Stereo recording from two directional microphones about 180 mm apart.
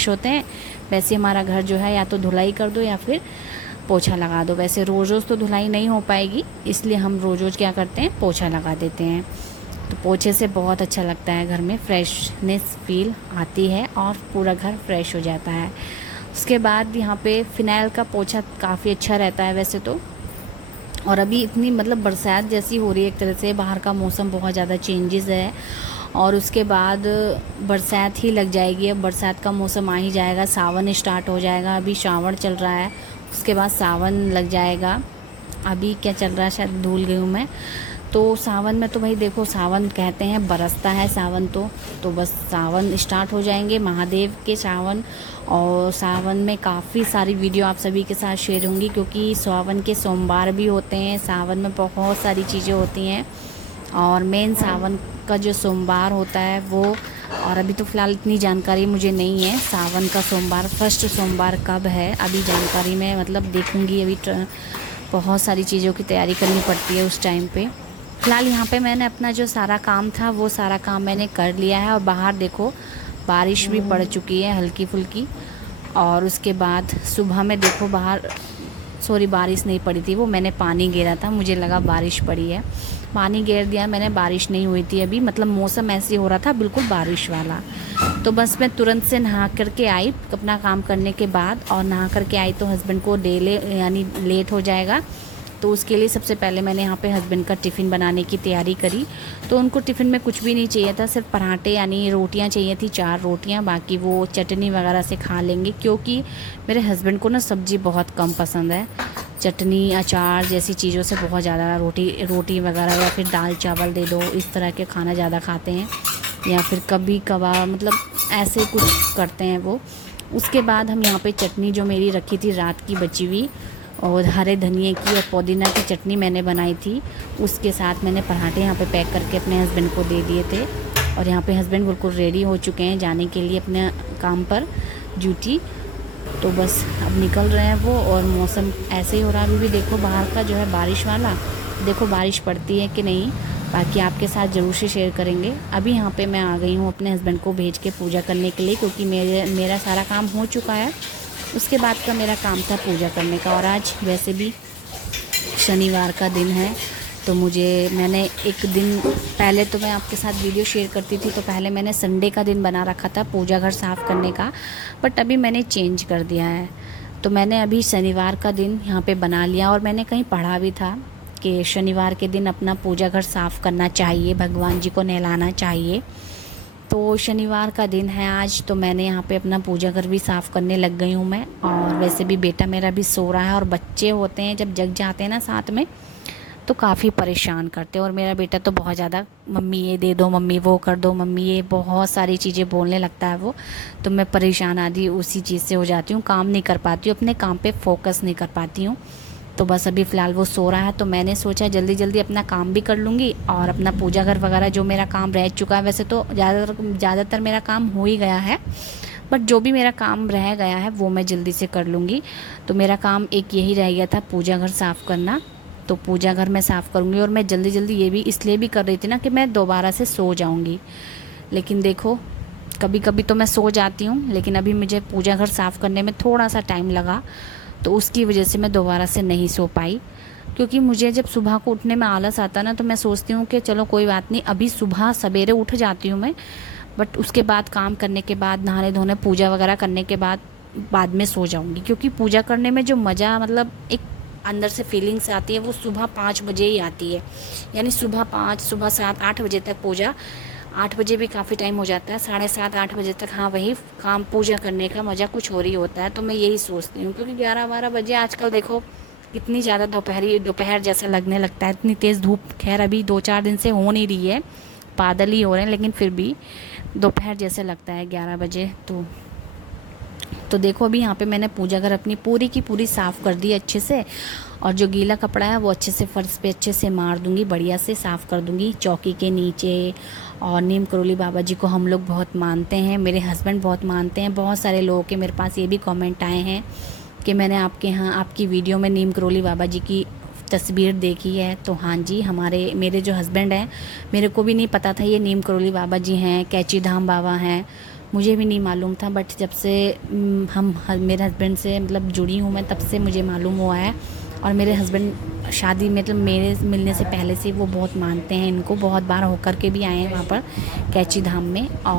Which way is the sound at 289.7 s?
45° right (ahead or behind).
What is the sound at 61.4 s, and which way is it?
A woman's voice, 50° right (ahead or behind).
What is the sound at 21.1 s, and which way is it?
A woman's voice, 40° right (ahead or behind).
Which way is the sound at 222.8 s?
50° right (ahead or behind).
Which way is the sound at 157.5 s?
45° right (ahead or behind).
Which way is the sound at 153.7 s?
40° right (ahead or behind).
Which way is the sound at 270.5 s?
45° right (ahead or behind).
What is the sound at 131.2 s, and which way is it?
Speech, 45° right (ahead or behind).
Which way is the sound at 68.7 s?
50° right (ahead or behind).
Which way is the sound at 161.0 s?
45° right (ahead or behind).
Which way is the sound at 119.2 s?
45° right (ahead or behind).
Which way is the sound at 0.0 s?
45° right (ahead or behind).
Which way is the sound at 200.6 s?
50° right (ahead or behind).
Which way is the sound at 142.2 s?
40° right (ahead or behind).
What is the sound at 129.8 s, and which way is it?
Speech, 45° right (ahead or behind).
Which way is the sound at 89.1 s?
50° right (ahead or behind).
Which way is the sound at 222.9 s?
50° right (ahead or behind).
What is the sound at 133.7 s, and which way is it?
Speech, 40° right (ahead or behind).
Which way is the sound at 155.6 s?
45° right (ahead or behind).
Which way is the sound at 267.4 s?
55° right (ahead or behind).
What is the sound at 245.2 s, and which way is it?
A woman's voice, 50° right (ahead or behind).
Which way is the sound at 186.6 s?
55° right (ahead or behind).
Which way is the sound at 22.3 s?
45° right (ahead or behind).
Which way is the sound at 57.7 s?
50° right (ahead or behind).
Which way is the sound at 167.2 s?
45° right (ahead or behind).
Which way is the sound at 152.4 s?
45° right (ahead or behind).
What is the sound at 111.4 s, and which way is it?
Speech, 50° right (ahead or behind).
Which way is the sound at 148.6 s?
40° right (ahead or behind).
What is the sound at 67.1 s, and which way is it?
A woman's voice, 50° right (ahead or behind).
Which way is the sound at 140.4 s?
40° right (ahead or behind).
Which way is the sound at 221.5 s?
50° right (ahead or behind).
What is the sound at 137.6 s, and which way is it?
Speech, 45° right (ahead or behind).